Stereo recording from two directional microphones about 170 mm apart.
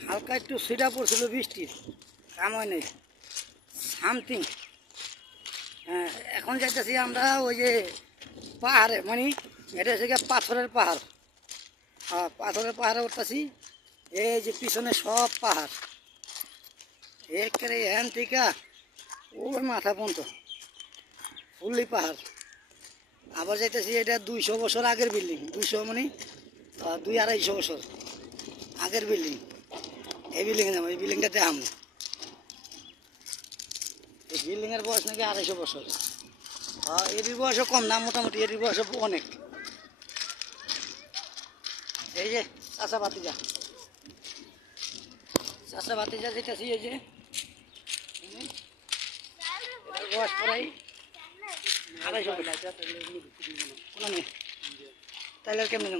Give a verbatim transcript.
হালকা একটু ছিটা পড়ছিল বৃষ্টির, কাম হয় নাই সামথিং। হ্যাঁ, এখন যাইতেছি আমরা ওই যে পাহাড়ে, মানে এটা হচ্ছে পাথরের পাহাড়। হ্যাঁ, পাথরের পাহাড়ে উঠতেছি। এই যে পিছনে সব পাহাড়, একেবারে এখান থেকে ওই মাথা পর্যন্ত ফুললি পাহাড়। আবার যাইতেছি, এটা দুইশো বছর আগের বিল্ডিং, দুইশো মানে দুই আড়াইশো বছর আগের বিল্ডিং। এই বিল্ডিংয়ে যাবো, এই বিল্ডিংটা দেখাম। এই বিল্ডিংয়ের বয়স নাকি আড়াইশো বছর। হ্যাঁ, এর বয়সও কম না, মোটামুটি এর বয়সও অনেক। এই যে চাষা ভাতিজা, চাষা ভাতিজা যেতেছি। এই যে বয়স প্রায় আড়াইশো, তাহলে কেমন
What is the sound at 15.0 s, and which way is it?
Speech, 10° right (ahead or behind).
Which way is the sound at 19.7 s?
25° right (ahead or behind).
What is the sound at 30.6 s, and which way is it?
Speech, 25° right (ahead or behind).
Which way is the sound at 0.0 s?
25° right (ahead or behind).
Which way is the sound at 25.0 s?
25° right (ahead or behind).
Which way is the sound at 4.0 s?
25° right (ahead or behind).